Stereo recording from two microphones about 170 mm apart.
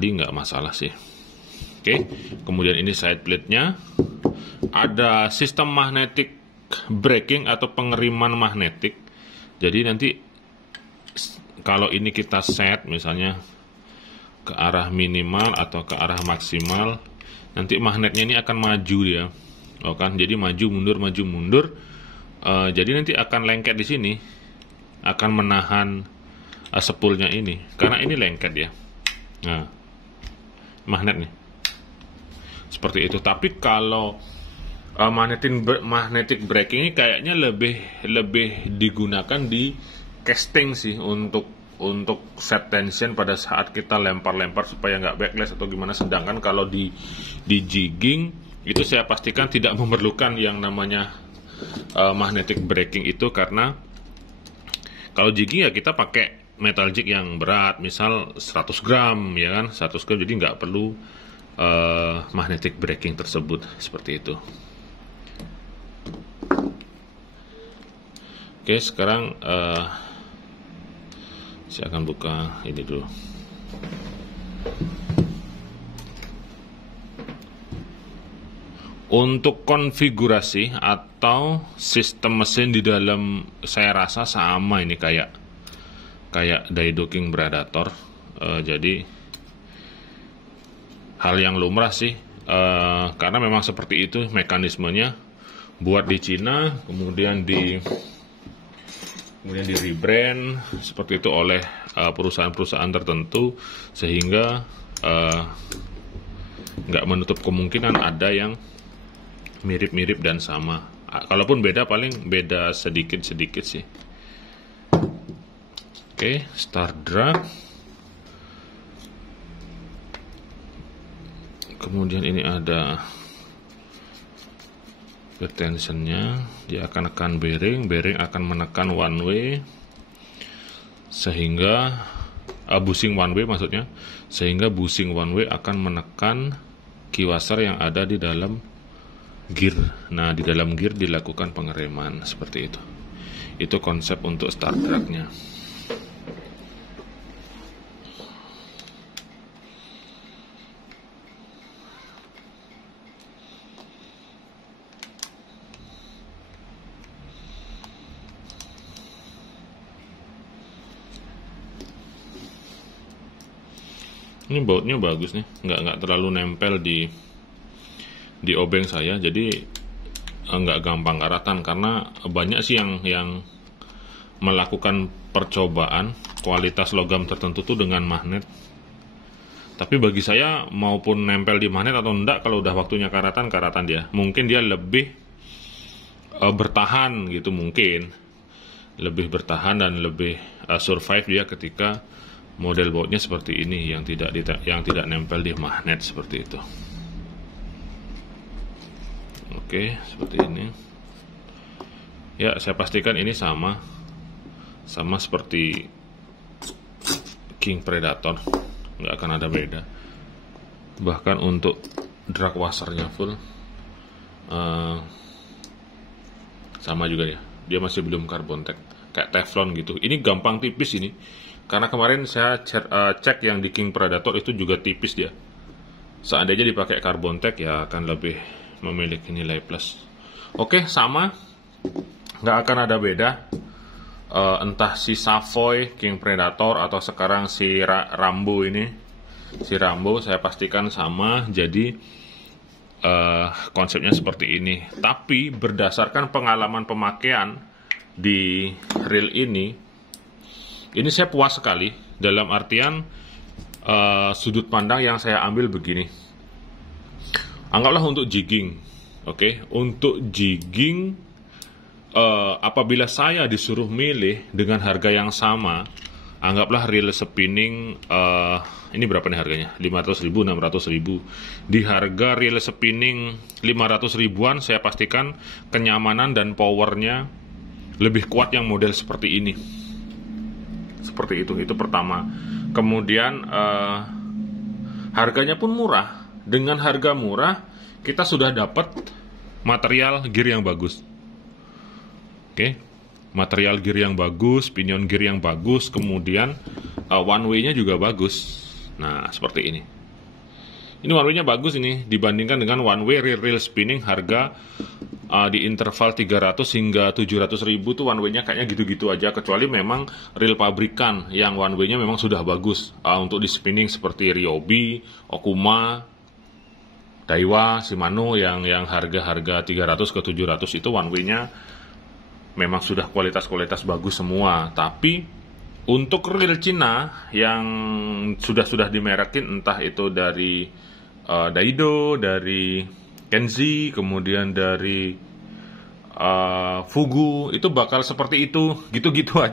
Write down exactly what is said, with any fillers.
Jadi nggak masalah sih. Oke, kemudian ini side plate-nya. Ada sistem magnetic braking atau pengeriman magnetik. Jadi nanti kalau ini kita set misalnya ke arah minimal atau ke arah maksimal, nanti magnetnya ini akan maju ya. Oh kan, jadi maju mundur maju mundur. Uh, jadi nanti akan lengket di sini, akan menahan uh, spoolnya ini, karena ini lengket ya. Nah, magnet nih, seperti itu. Tapi kalau uh, magnetin magnetic braking ini kayaknya lebih lebih digunakan di casting sih, untuk untuk set tension pada saat kita lempar-lempar supaya nggak backlash atau gimana. Sedangkan kalau di di jigging itu saya pastikan tidak memerlukan yang namanya uh, magnetic braking itu, karena kalau jigging ya kita pakai metal jig yang berat, misal seratus gram ya kan, seratus gram, jadi nggak perlu uh, magnetic braking tersebut, seperti itu. Oke, sekarang uh, saya akan buka ini dulu. Untuk konfigurasi atau sistem mesin di dalam, saya rasa sama ini kayak kayak die docking Predator. Uh, jadi hal yang lumrah sih, uh, karena memang seperti itu mekanismenya. Buat di Cina, kemudian di kemudian di rebrand seperti itu oleh perusahaan-perusahaan tertentu, sehingga nggak uh, menutup kemungkinan ada yang mirip-mirip dan sama. Kalaupun beda, paling beda sedikit-sedikit sih. Oke, start drag. Kemudian ini ada tensionnya, dia akan menekan bearing, bearing akan menekan one way, sehingga uh, bushing one way maksudnya, sehingga bushing one way akan menekan kiwasser yang ada di dalam gear. Nah, di dalam gear dilakukan pengereman seperti itu. Itu konsep untuk start drag-nya. Ini bautnya bagus nih, nggak nggak terlalu nempel di di obeng saya, jadi nggak gampang karatan. Karena banyak sih yang yang melakukan percobaan kualitas logam tertentu tuh dengan magnet. Tapi bagi saya, maupun nempel di magnet atau enggak, kalau udah waktunya karatan, karatan dia. Mungkin dia lebih uh, bertahan gitu mungkin. lebih bertahan dan lebih uh, survive dia ketika model bautnya seperti ini yang tidak yang tidak nempel di magnet seperti itu. Oke, seperti ini. Ya, saya pastikan ini sama sama seperti King Predator, nggak akan ada beda. Bahkan untuk drag washernya full uh, sama juga ya, dia masih belum carbon tag kayak Teflon gitu. Ini gampang tipis ini, karena kemarin saya cek, uh, cek yang di King Predator itu juga tipis dia. Seandainya dipakai carbon tag ya akan lebih memiliki nilai plus. Oke, sama, nggak akan ada beda. Uh, entah si Savoy King Predator atau sekarang si Ra Rambo ini. Si Rambo saya pastikan sama, jadi uh, konsepnya seperti ini. Tapi berdasarkan pengalaman pemakaian di reel ini, ini saya puas sekali. Dalam artian uh, sudut pandang yang saya ambil begini. Anggaplah untuk jigging, oke? Okay? Untuk jigging, uh, apabila saya disuruh milih dengan harga yang sama, anggaplah reel spinning, uh, ini berapa nih harganya? lima ratus ribu, enam ratus ribu. Di harga reel spinning lima ratus ribuan, saya pastikan kenyamanan dan powernya lebih kuat yang model seperti ini. Seperti itu, itu pertama. Kemudian uh, harganya pun murah. Dengan harga murah, kita sudah dapat material gear yang bagus. Oke. Okay. Material gear yang bagus, pinion gear yang bagus, kemudian uh, one way-nya juga bagus. Nah, seperti ini. Ini one way-nya bagus ini dibandingkan dengan one way reel, reel spinning harga uh, di interval tiga ratus hingga tujuh ratus ribu tuh one way-nya kayaknya gitu-gitu aja, kecuali memang reel pabrikan yang one way-nya memang sudah bagus uh, untuk di spinning seperti Ryobi, Okuma, Daiwa, Shimano yang yang harga-harga tiga ratus ke tujuh ratus itu one way-nya memang sudah kualitas-kualitas bagus semua. Tapi untuk reel Cina yang sudah-sudah dimerekin, entah itu dari uh, Daido, dari Kenzi, kemudian dari uh, Fugu, itu bakal seperti itu, gitu-gitu aja.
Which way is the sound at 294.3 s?
65° left (ahead or behind).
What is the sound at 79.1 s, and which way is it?
Speech, 55° left (ahead or behind).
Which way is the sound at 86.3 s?
60° left (ahead or behind).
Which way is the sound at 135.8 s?
60° left (ahead or behind).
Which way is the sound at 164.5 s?
50° left (ahead or behind).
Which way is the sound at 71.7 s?
45° left (ahead or behind).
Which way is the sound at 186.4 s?
45° left (ahead or behind).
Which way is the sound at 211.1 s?
75° left (ahead or behind).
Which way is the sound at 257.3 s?
20° left (ahead or behind).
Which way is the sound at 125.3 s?
60° left (ahead or behind).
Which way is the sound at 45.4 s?
20° left (ahead or behind).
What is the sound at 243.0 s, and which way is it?
Speech, 65° left (ahead or behind).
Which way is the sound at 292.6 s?
60° left (ahead or behind).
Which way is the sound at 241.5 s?
60° left (ahead or behind).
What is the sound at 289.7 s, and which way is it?
A man's voice, 65° left (ahead or behind).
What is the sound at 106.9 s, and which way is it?
Speech, 60° left (ahead or behind).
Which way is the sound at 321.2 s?
15° left (ahead or behind).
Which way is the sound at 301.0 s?
40° left (ahead or behind).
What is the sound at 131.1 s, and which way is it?
Speech, 55° left (ahead or behind).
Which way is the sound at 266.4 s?
55° left (ahead or behind).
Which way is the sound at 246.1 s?
10° left (ahead or behind).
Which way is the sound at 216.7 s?
35° left (ahead or behind).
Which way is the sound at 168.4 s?
45° left (ahead or behind).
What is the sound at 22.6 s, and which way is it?
Speech, 55° left (ahead or behind).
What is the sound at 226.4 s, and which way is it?
Speech, 30° left (ahead or behind).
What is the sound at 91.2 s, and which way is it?
Speech, 55° left (ahead or behind).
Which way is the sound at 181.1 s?
50° left (ahead or behind).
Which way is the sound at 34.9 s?
15° left (ahead or behind).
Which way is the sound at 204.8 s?
55° left (ahead or behind).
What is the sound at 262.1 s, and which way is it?
Speech, 45° left (ahead or behind).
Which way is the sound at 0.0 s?
45° left (ahead or behind).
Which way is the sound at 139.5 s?
55° left (ahead or behind).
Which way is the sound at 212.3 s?
40° left (ahead or behind).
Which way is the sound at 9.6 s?
55° left (ahead or behind).